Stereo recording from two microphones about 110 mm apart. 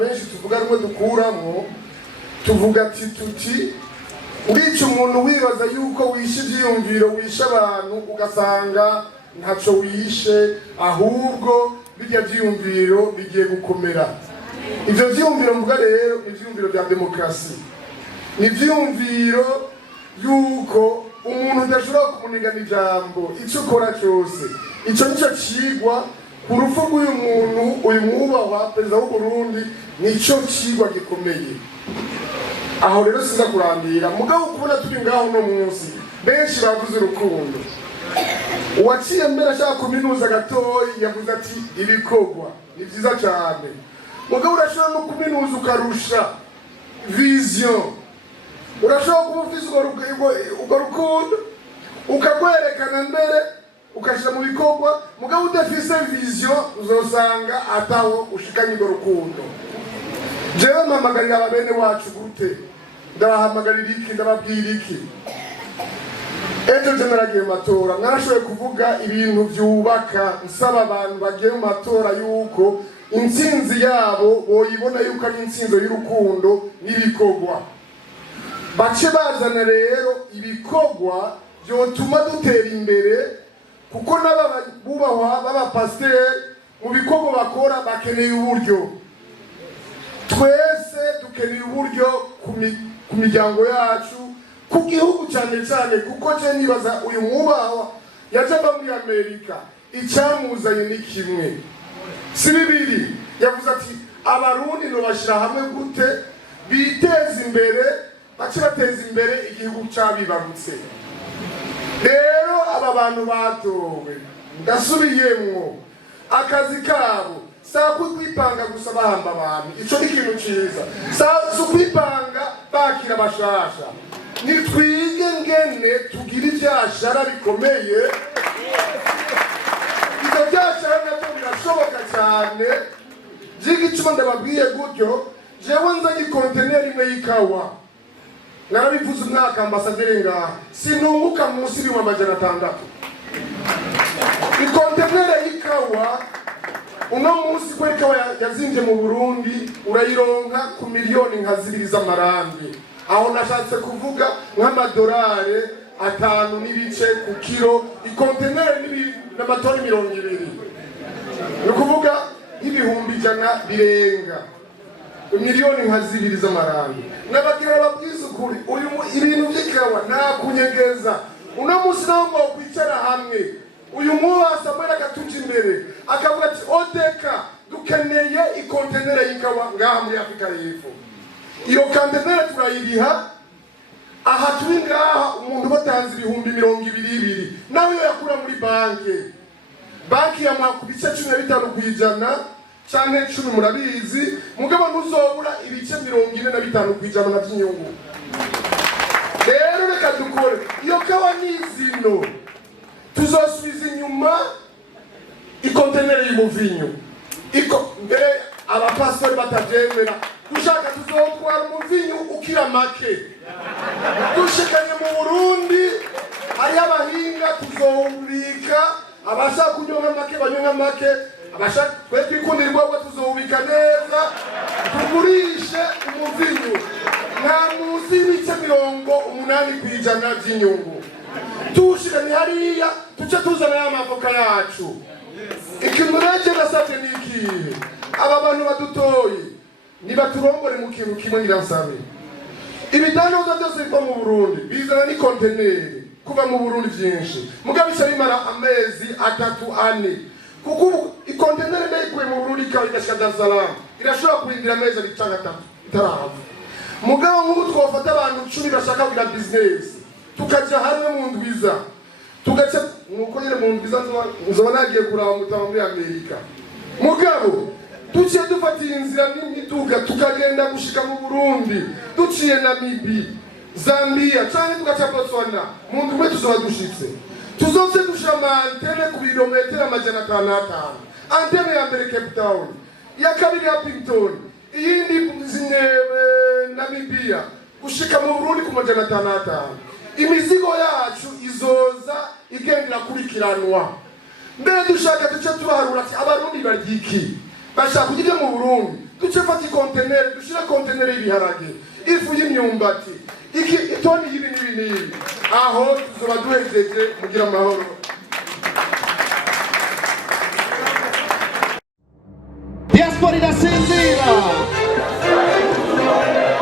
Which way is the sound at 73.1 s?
50° left (ahead or behind).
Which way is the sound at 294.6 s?
50° left (ahead or behind).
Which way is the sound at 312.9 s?
Centre (ahead or behind).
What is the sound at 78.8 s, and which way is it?
Speech, 45° left (ahead or behind).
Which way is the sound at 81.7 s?
45° left (ahead or behind).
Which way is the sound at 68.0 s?
45° left (ahead or behind).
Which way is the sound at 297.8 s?
50° left (ahead or behind).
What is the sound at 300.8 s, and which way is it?
Speech, 50° left (ahead or behind).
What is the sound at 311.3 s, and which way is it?
Applause, centre (ahead or behind).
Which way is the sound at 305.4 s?
20° right (ahead or behind).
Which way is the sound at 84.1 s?
45° left (ahead or behind).